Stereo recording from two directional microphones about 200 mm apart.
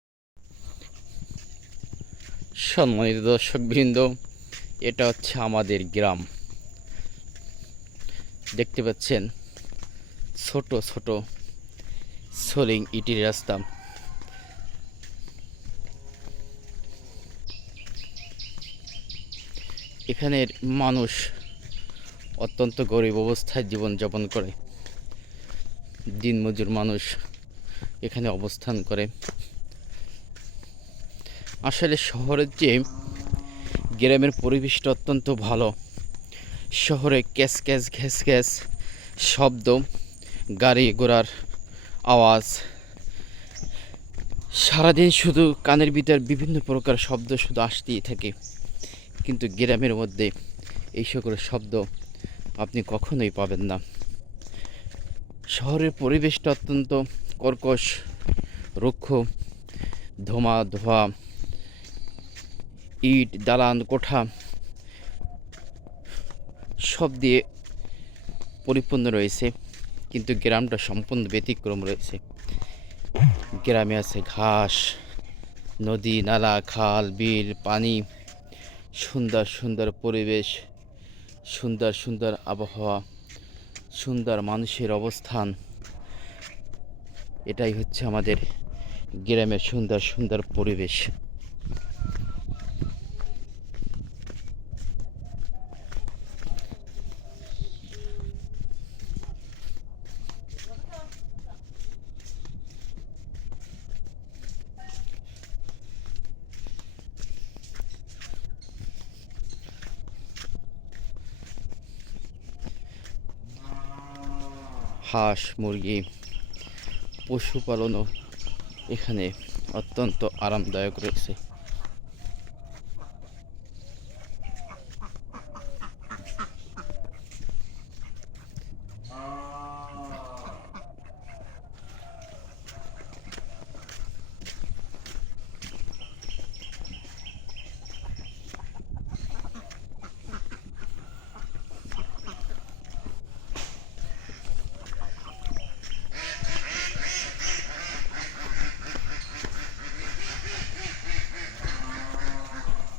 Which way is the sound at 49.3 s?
5° right (ahead or behind).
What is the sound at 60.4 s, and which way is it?
Speech, 5° right (ahead or behind).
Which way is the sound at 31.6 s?
10° right (ahead or behind).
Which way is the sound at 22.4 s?
5° right (ahead or behind).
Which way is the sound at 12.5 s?
10° right (ahead or behind).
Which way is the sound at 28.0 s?
5° right (ahead or behind).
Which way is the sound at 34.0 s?
10° right (ahead or behind).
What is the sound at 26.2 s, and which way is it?
Speech, 5° right (ahead or behind).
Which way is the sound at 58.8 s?
10° right (ahead or behind).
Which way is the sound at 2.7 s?
5° right (ahead or behind).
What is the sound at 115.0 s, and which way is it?
Speech, 10° right (ahead or behind).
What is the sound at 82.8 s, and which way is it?
Speech, 15° right (ahead or behind).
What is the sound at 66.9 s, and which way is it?
Speech, 5° right (ahead or behind).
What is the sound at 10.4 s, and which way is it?
Speech, 10° right (ahead or behind).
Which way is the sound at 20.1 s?
10° right (ahead or behind).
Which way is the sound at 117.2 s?
15° right (ahead or behind).